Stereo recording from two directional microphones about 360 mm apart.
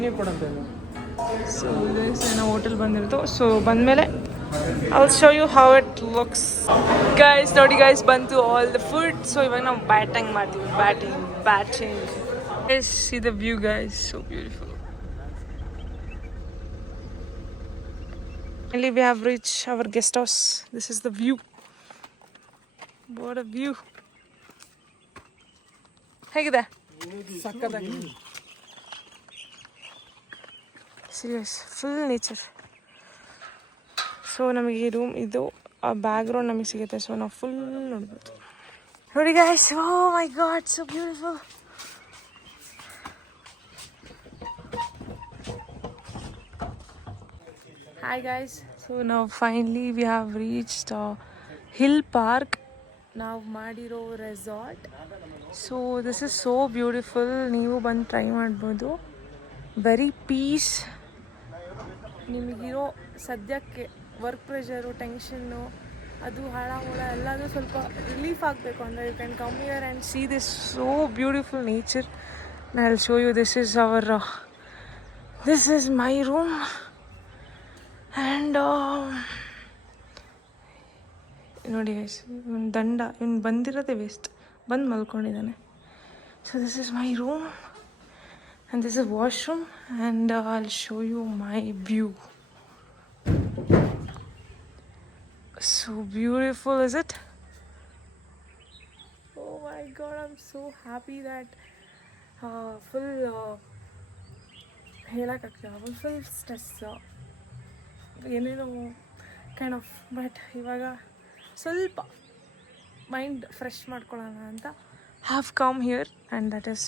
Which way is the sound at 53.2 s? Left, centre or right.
Centre.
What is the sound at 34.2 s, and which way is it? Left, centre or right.
Speech, centre.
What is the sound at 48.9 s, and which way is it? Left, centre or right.
Speech, right.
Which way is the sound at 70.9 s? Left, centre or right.
Centre.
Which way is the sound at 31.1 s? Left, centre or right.
Centre.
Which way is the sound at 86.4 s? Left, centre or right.
Centre.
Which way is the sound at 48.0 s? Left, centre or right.
Centre.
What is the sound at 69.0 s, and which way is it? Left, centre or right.
Speech, left.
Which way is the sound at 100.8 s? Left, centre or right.
Centre.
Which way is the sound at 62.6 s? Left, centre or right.
Centre.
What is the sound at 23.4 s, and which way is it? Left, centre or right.
Speech, centre.